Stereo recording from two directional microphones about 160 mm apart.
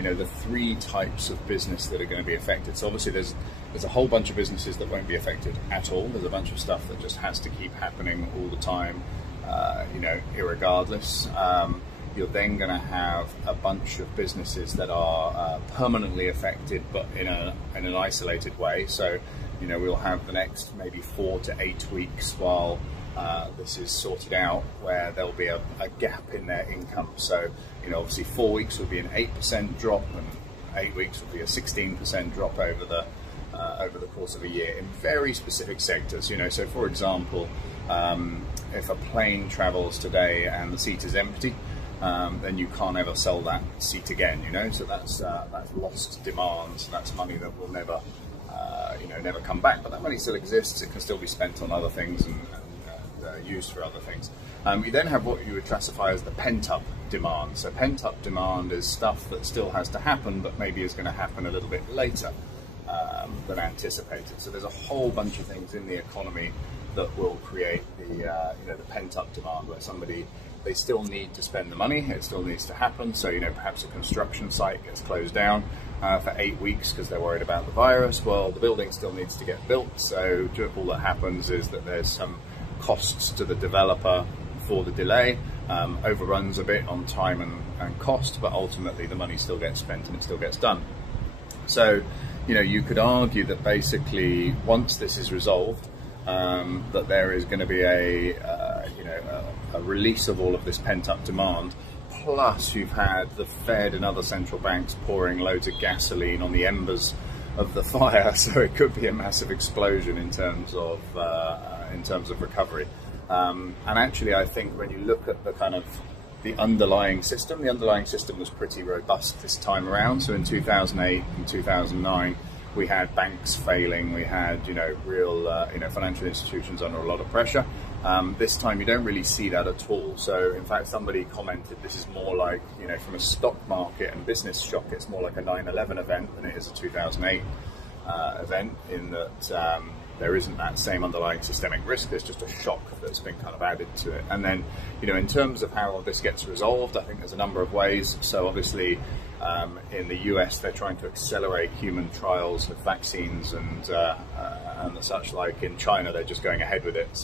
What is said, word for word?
you know, the three types of business that are going to be affected. So obviously there's there's a whole bunch of businesses that won't be affected at all. There's a bunch of stuff that just has to keep happening all the time, uh, you know, irregardless. Um, you're then going to have a bunch of businesses that are uh, permanently affected, but in a in an isolated way. So, you know, we'll have the next maybe four to eight weeks while uh, this is sorted out, where there'll be a, a gap in their income. So, you know, obviously four weeks will be an eight percent drop, and eight weeks will be a sixteen percent drop over the uh, over the course of a year in very specific sectors. You know, so for example, um, if a plane travels today and the seat is empty, Um, then you can't ever sell that seat again, you know. So that's uh, that's lost demand. So that's money that will never, uh, you know, never come back. But that money still exists. It can still be spent on other things and, and, and uh, used for other things. Um, you then have what you would classify as the pent-up demand. So pent-up demand is stuff that still has to happen, but maybe is going to happen a little bit later um, than anticipated. So there's a whole bunch of things in the economy that will create the, uh, you know, the pent-up demand, where somebody, they still need to spend the money, it still needs to happen. So, you know, perhaps a construction site gets closed down uh, for eight weeks because they're worried about the virus. Well, the building still needs to get built. So all that happens is that there's some costs to the developer for the delay, um, overruns a bit on time and, and cost, but ultimately the money still gets spent and it still gets done. So, you know, you could argue that basically once this is resolved, um, that there is going to be a, uh, you know, a, a release of all of this pent-up demand. Plus, you've had the Fed and other central banks pouring loads of gasoline on the embers of the fire, so it could be a massive explosion in terms of uh, in terms of recovery. Um, and actually, I think when you look at the kind of the underlying system, the underlying system was pretty robust this time around. So in two thousand eight and two thousand nine, we had banks failing, we had, you know, real, uh, you know, financial institutions under a lot of pressure. Um, this time you don't really see that at all. So in fact, somebody commented this is more like, you know, from a stock market and business shock, it's more like a nine eleven event than it is a two thousand eight uh, event, in that um, there isn't that same underlying systemic risk. There's just a shock that's been kind of added to it. And then, you know, in terms of how this gets resolved, I think there's a number of ways. So obviously, Um, in the U S, they're trying to accelerate human trials of vaccines and, uh, uh, and the such like. In China, they're just going ahead with it.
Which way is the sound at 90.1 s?
10° left (ahead or behind).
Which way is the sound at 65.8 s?
20° left (ahead or behind).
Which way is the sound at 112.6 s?
15° left (ahead or behind).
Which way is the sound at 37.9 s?
20° left (ahead or behind).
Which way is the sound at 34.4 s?
20° left (ahead or behind).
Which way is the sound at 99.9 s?
15° left (ahead or behind).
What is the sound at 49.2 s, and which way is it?
Speech, 20° left (ahead or behind).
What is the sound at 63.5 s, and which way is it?
Speech, 15° left (ahead or behind).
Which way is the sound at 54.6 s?
20° left (ahead or behind).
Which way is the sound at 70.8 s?
10° left (ahead or behind).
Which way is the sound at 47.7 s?
15° left (ahead or behind).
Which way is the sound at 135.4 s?
15° left (ahead or behind).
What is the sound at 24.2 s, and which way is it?
Speech, 20° left (ahead or behind).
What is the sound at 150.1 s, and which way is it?
Speech, 10° left (ahead or behind).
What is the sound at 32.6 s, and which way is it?
Speech, 20° left (ahead or behind).